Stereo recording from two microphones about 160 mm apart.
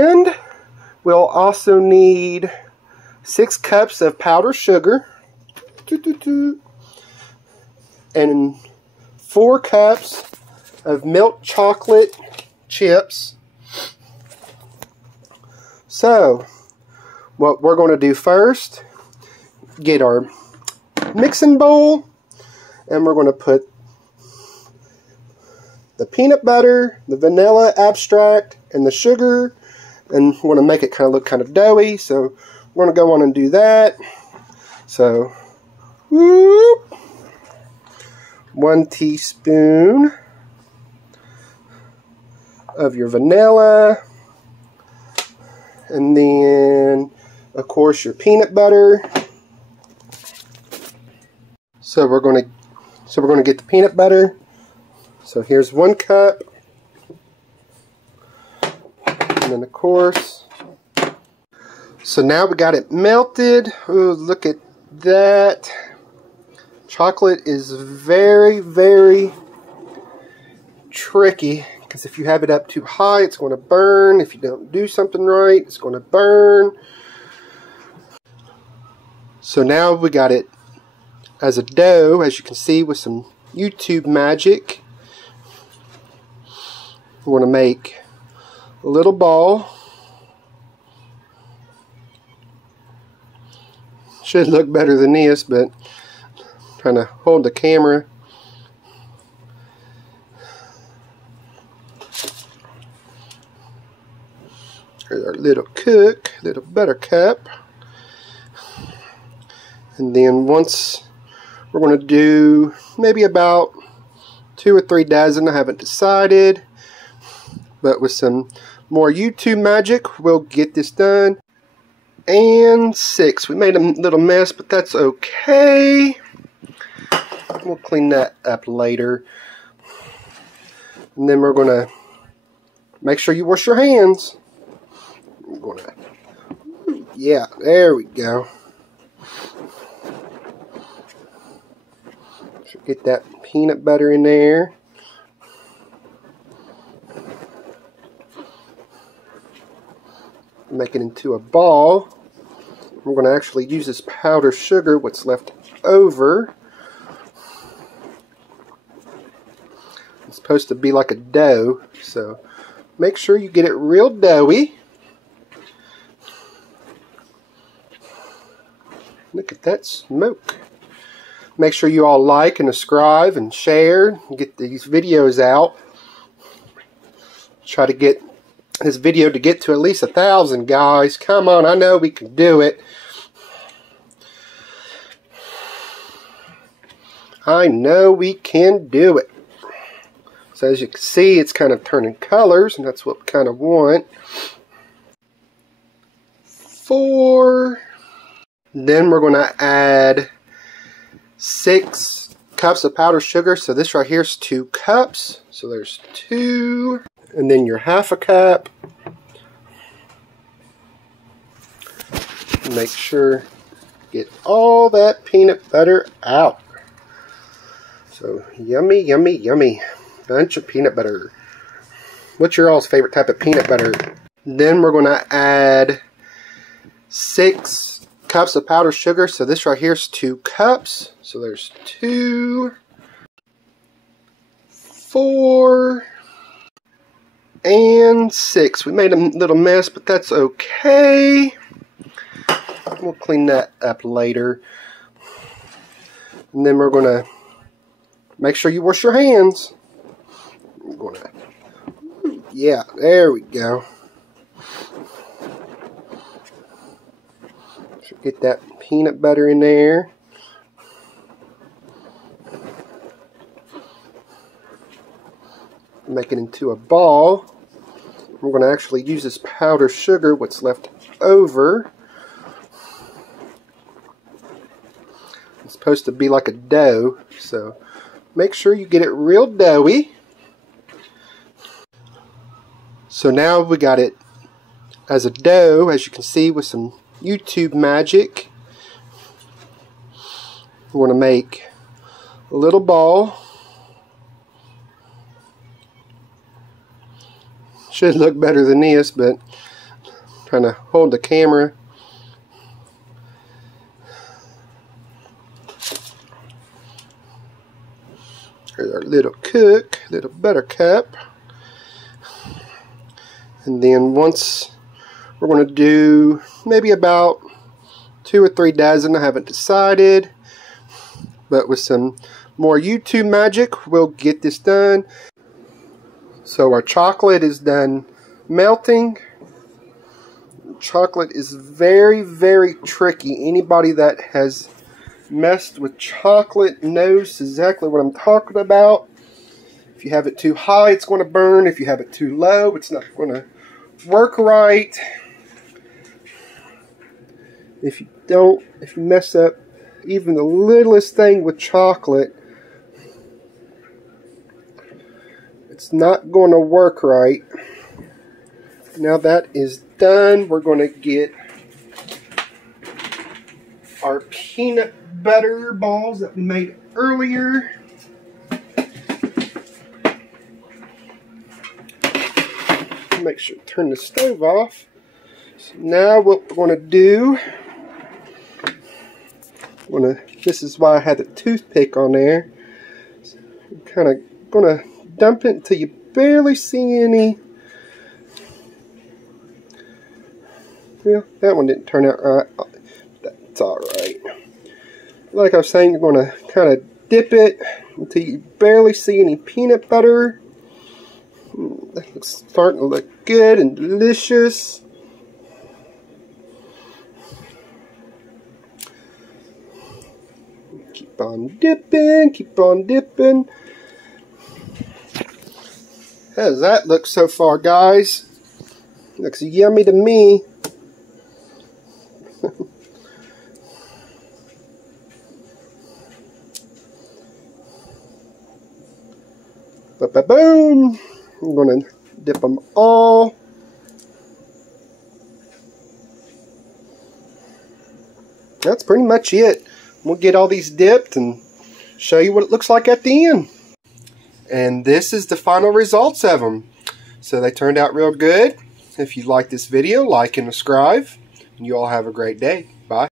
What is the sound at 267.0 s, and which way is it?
Speech, 15° left (ahead or behind).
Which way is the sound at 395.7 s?
10° left (ahead or behind).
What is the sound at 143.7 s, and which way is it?
Speech, 10° left (ahead or behind).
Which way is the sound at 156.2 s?
15° left (ahead or behind).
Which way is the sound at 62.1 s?
Centre (ahead or behind).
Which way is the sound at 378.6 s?
20° left (ahead or behind).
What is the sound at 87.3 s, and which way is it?
Speech, 5° right (ahead or behind).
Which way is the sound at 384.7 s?
15° left (ahead or behind).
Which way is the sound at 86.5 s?
Centre (ahead or behind).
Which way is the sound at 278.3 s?
45° left (ahead or behind).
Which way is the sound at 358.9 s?
5° right (ahead or behind).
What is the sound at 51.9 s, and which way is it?
Speech, 10° left (ahead or behind).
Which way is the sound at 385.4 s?
20° left (ahead or behind).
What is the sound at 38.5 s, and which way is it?
Speech, 15° left (ahead or behind).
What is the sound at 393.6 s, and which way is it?
Speech, 10° right (ahead or behind).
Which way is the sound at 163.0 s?
40° left (ahead or behind).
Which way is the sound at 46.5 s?
25° left (ahead or behind).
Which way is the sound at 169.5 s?
45° left (ahead or behind).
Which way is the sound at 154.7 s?
10° left (ahead or behind).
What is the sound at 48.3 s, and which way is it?
Speech, 25° left (ahead or behind).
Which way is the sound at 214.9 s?
50° left (ahead or behind).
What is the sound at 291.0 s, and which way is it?
Speech, 5° right (ahead or behind).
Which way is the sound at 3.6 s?
40° left (ahead or behind).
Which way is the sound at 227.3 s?
35° left (ahead or behind).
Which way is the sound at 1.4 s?
Centre (ahead or behind).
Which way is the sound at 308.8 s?
Centre (ahead or behind).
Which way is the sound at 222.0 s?
90° left.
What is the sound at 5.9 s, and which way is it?
Speech, 25° left (ahead or behind).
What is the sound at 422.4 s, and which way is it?
Bird, 15° left (ahead or behind).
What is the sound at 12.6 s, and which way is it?
Speech, 5° left (ahead or behind).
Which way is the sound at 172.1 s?
50° left (ahead or behind).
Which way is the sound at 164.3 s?
45° left (ahead or behind).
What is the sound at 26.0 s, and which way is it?
Speech, 25° left (ahead or behind).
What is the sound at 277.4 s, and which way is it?
Speech, 20° left (ahead or behind).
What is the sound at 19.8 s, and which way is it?
Speech, 35° left (ahead or behind).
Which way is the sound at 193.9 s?
65° left (ahead or behind).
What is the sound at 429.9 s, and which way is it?
Speech, 10° left (ahead or behind).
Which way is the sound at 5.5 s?
20° left (ahead or behind).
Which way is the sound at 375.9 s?
25° left (ahead or behind).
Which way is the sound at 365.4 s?
5° left (ahead or behind).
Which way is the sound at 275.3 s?
45° left (ahead or behind).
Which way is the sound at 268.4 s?
15° left (ahead or behind).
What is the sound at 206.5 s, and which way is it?
Speech, 5° right (ahead or behind).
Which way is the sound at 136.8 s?
10° left (ahead or behind).